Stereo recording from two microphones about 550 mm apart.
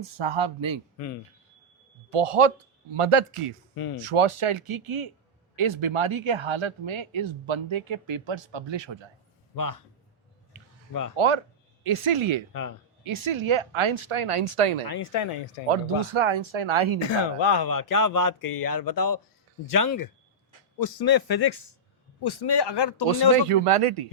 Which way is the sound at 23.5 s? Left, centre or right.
Right.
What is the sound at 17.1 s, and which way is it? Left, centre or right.
Speech, left.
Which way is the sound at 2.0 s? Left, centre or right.
Right.